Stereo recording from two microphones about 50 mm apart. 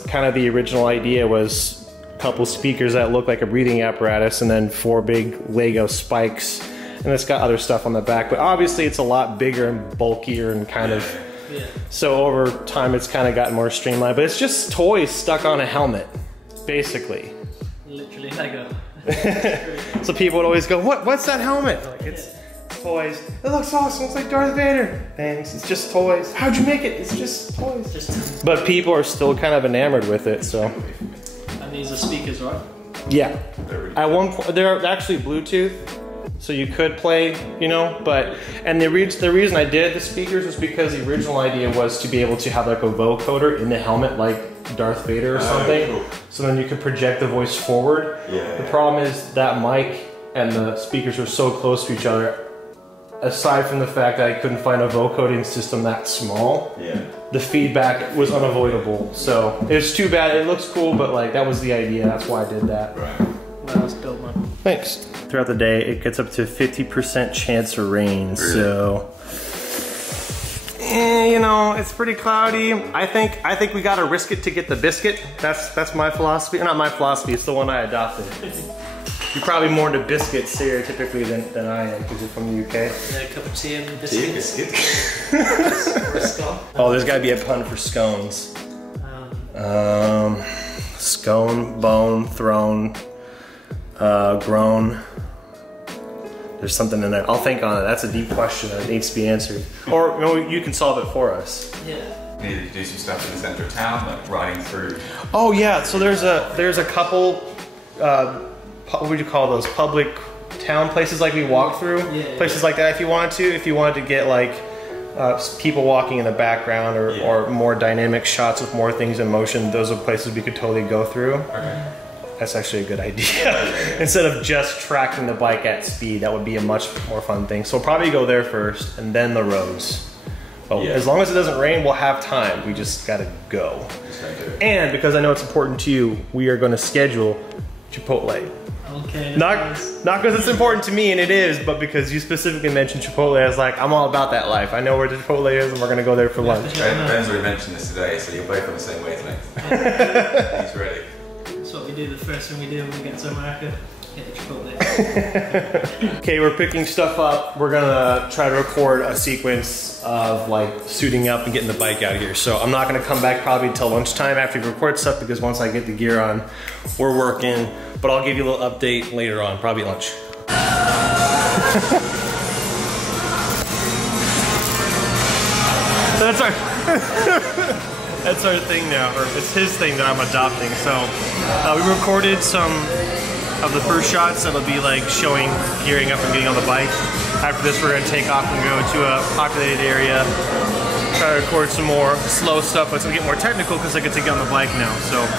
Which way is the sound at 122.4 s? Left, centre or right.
Centre.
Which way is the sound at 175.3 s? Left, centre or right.
Centre.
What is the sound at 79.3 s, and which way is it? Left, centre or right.
Speech, centre.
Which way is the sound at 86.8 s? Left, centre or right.
Centre.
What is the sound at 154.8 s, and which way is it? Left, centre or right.
Speech, centre.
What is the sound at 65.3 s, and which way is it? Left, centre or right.
Speech, centre.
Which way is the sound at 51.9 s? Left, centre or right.
Centre.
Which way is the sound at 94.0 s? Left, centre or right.
Centre.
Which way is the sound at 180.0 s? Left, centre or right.
Centre.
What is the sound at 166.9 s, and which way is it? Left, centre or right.
Music, centre.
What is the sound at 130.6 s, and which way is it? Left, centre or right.
A man's voice, centre.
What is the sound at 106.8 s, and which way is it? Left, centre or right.
Speech, right.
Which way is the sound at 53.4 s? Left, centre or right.
Centre.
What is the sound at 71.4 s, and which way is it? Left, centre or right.
Speech, centre.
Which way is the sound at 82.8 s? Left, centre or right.
Centre.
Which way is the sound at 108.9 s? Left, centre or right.
Centre.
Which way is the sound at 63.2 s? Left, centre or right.
Right.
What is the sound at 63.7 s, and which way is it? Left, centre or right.
Speech, centre.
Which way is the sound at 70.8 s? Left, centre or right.
Centre.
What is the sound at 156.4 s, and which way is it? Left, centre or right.
Speech, right.